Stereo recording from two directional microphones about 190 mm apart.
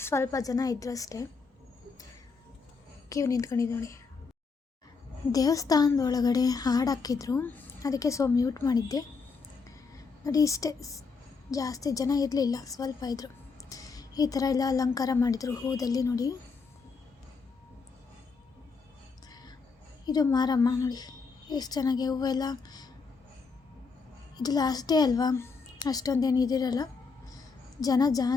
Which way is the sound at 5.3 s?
20° left (ahead or behind).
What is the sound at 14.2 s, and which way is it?
A woman's voice, 20° left (ahead or behind).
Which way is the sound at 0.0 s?
15° left (ahead or behind).